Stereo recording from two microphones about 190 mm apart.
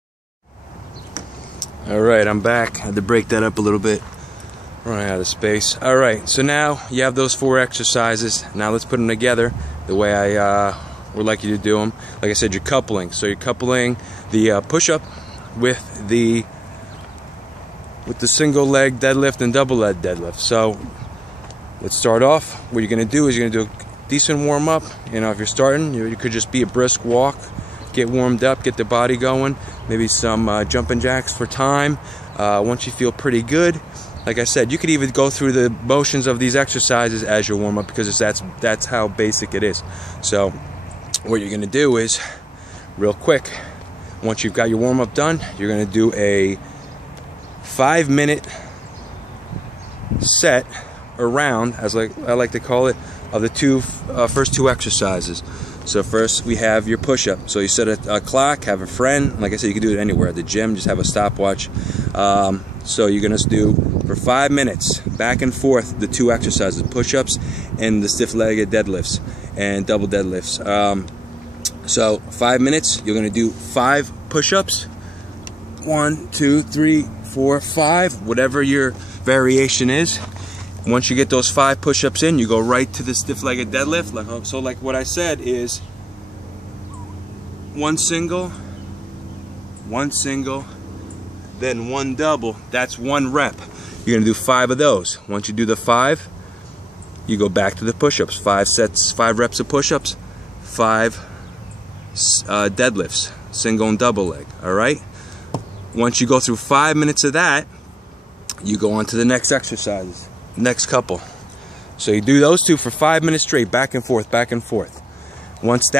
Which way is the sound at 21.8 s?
10° left (ahead or behind).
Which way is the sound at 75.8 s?
15° left (ahead or behind).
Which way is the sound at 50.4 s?
5° left (ahead or behind).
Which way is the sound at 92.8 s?
5° left (ahead or behind).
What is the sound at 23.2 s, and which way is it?
Speech, centre (ahead or behind).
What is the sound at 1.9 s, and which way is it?
Speech, 5° left (ahead or behind).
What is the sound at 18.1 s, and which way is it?
Speech, 10° left (ahead or behind).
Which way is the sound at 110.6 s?
5° left (ahead or behind).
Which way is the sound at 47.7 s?
5° left (ahead or behind).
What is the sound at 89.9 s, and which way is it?
Speech, 10° left (ahead or behind).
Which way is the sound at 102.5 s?
5° left (ahead or behind).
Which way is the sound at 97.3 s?
10° left (ahead or behind).